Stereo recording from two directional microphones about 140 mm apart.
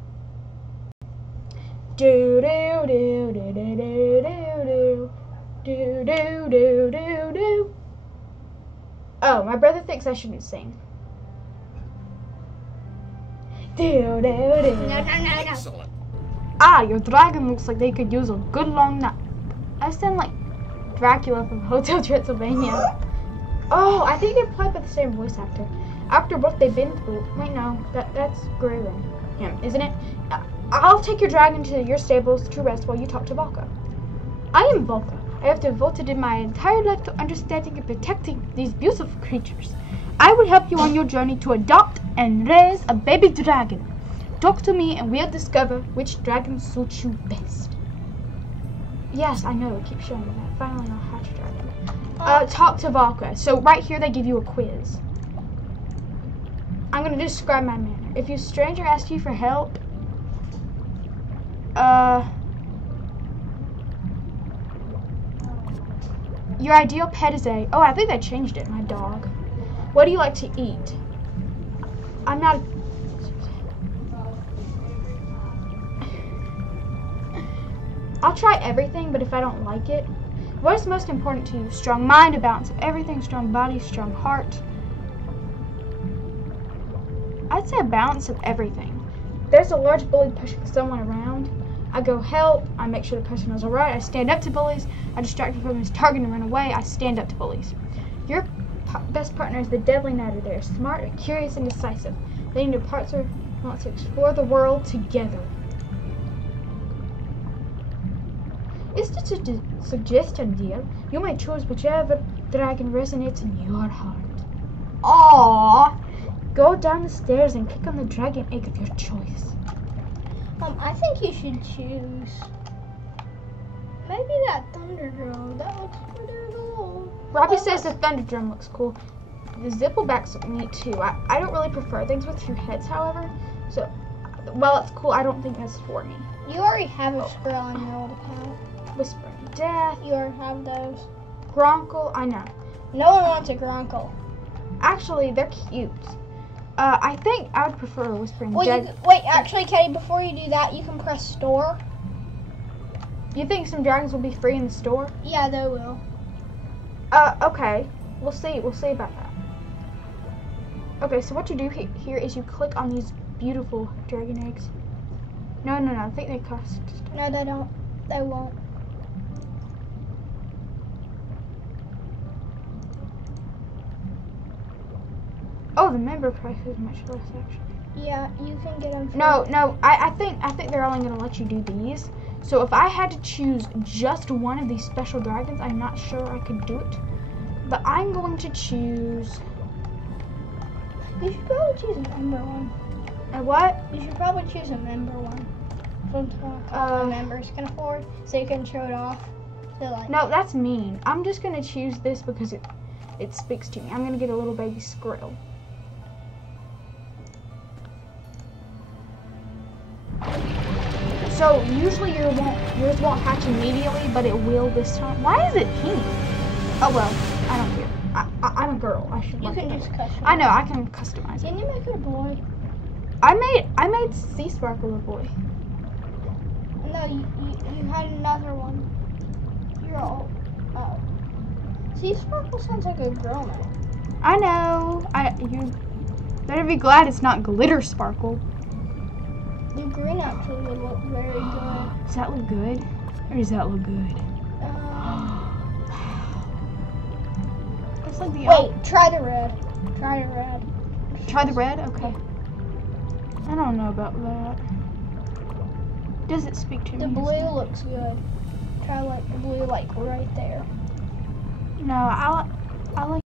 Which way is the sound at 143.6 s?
20° right (ahead or behind).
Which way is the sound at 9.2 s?
5° right (ahead or behind).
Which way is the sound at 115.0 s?
10° right (ahead or behind).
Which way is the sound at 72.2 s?
5° right (ahead or behind).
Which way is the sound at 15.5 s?
Centre (ahead or behind).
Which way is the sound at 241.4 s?
5° right (ahead or behind).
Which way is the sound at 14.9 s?
20° right (ahead or behind).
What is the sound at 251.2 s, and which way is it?
Speech, 5° right (ahead or behind).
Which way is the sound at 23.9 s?
10° right (ahead or behind).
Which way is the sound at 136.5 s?
20° right (ahead or behind).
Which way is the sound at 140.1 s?
20° right (ahead or behind).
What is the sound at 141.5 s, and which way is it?
Speech, 5° right (ahead or behind).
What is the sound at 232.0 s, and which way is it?
Speech, 20° right (ahead or behind).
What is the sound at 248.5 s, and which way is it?
A child's voice, 20° right (ahead or behind).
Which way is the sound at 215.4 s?
Centre (ahead or behind).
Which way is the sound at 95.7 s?
5° right (ahead or behind).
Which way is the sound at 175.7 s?
5° right (ahead or behind).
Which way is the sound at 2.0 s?
5° right (ahead or behind).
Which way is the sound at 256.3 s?
5° right (ahead or behind).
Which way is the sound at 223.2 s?
5° right (ahead or behind).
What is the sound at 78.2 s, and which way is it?
A woman's voice, 5° right (ahead or behind).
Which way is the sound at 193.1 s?
5° right (ahead or behind).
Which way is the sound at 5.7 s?
10° right (ahead or behind).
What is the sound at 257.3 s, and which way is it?
A child's voice, 20° right (ahead or behind).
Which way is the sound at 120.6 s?
20° right (ahead or behind).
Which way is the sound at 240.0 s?
20° right (ahead or behind).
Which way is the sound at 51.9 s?
5° right (ahead or behind).